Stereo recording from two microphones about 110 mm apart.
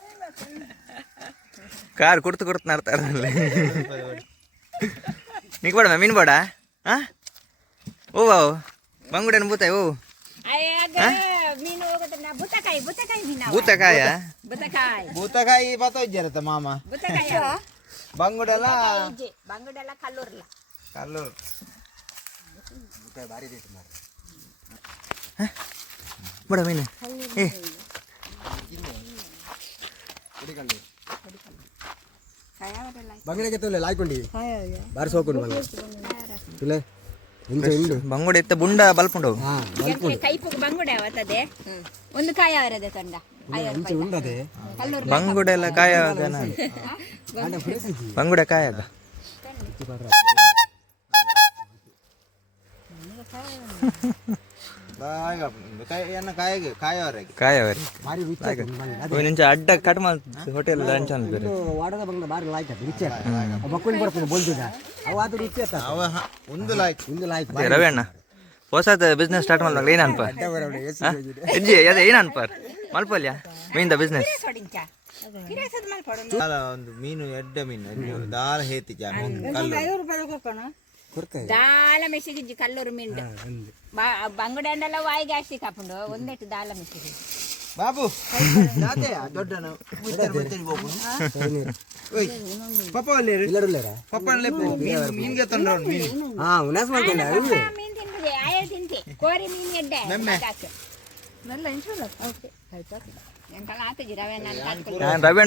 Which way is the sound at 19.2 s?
25° right (ahead or behind).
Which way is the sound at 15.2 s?
65° left (ahead or behind).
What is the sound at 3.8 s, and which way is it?
Speech, 60° right (ahead or behind).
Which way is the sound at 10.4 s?
90° right.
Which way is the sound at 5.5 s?
Centre (ahead or behind).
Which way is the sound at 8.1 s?
5° left (ahead or behind).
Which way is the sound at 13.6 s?
5° right (ahead or behind).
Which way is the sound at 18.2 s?
60° left (ahead or behind).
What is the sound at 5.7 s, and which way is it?
Speech, 10° left (ahead or behind).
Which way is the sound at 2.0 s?
15° left (ahead or behind).